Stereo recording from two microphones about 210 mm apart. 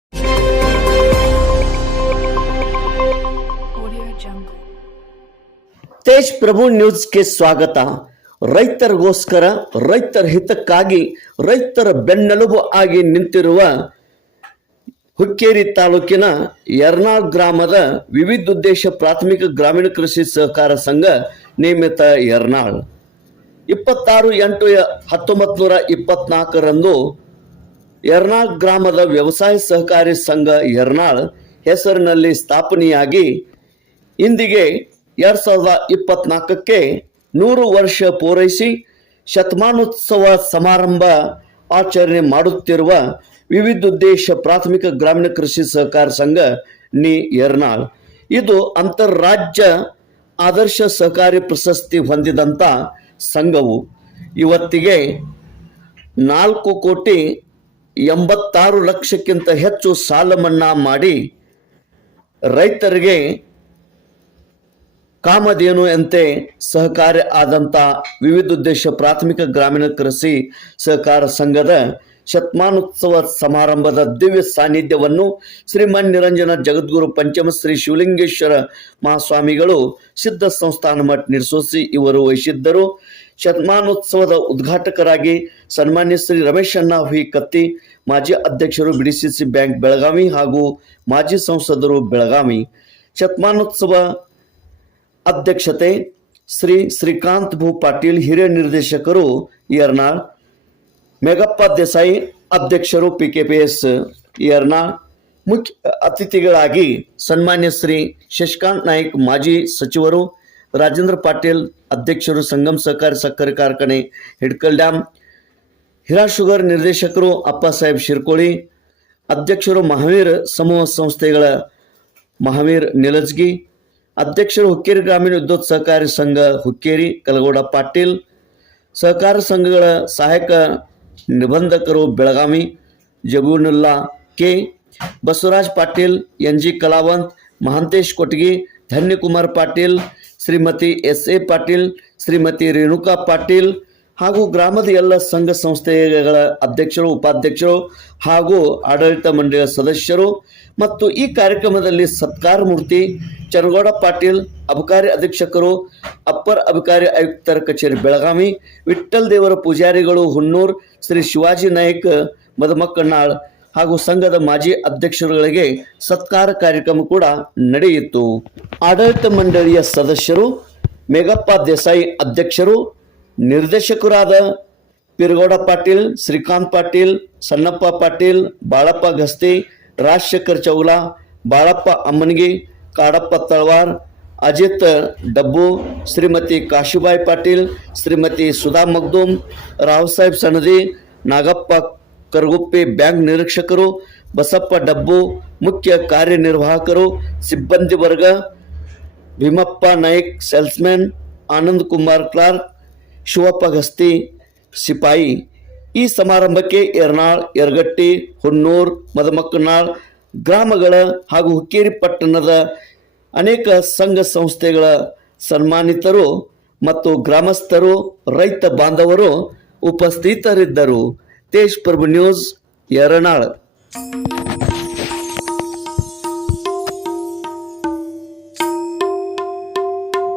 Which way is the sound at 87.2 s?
60° right (ahead or behind).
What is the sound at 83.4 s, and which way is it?
Speech, 40° right (ahead or behind).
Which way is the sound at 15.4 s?
55° right (ahead or behind).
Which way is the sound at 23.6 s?
45° right (ahead or behind).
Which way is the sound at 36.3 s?
60° right (ahead or behind).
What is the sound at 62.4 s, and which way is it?
Speech, 55° right (ahead or behind).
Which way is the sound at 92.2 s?
55° right (ahead or behind).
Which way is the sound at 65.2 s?
45° right (ahead or behind).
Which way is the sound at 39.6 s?
40° right (ahead or behind).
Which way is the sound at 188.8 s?
35° right (ahead or behind).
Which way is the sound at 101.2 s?
55° right (ahead or behind).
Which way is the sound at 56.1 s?
45° right (ahead or behind).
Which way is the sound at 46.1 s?
55° right (ahead or behind).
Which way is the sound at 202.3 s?
60° right (ahead or behind).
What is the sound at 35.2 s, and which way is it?
Speech, 45° right (ahead or behind).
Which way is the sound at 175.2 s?
50° right (ahead or behind).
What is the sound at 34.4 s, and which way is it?
A man's voice, 55° right (ahead or behind).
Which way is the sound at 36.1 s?
40° right (ahead or behind).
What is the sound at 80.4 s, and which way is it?
Speech, 40° right (ahead or behind).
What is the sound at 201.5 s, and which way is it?
A man's voice, 45° right (ahead or behind).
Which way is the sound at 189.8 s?
55° right (ahead or behind).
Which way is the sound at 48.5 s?
40° right (ahead or behind).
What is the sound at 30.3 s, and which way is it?
A man's voice, 55° right (ahead or behind).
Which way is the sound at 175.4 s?
35° right (ahead or behind).